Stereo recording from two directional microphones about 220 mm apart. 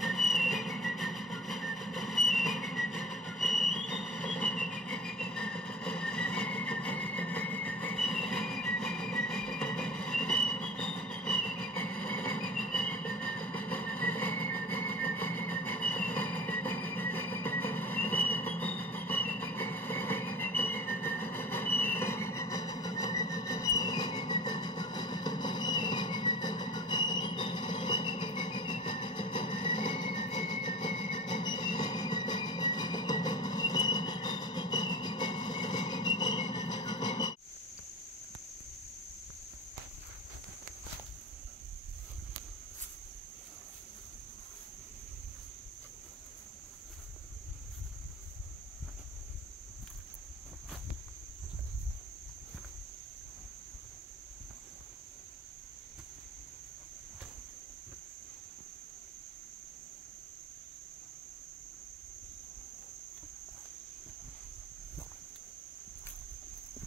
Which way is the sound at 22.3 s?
15° left (ahead or behind).